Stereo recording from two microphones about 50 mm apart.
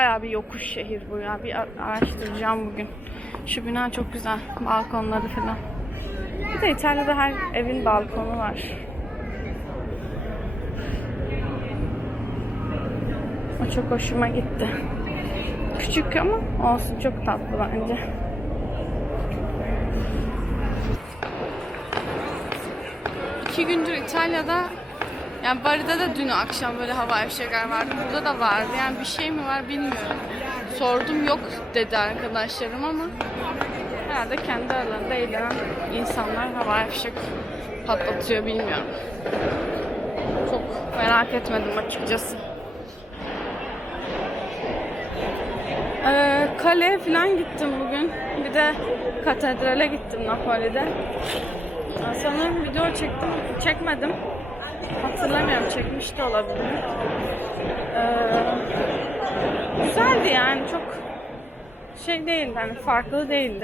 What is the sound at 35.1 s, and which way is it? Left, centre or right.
Speech, left.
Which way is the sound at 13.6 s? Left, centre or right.
Left.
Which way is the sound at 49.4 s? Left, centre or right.
Left.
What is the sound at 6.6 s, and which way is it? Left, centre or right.
A woman's voice, left.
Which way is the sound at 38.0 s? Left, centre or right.
Centre.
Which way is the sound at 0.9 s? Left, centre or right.
Left.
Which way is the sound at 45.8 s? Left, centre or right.
Left.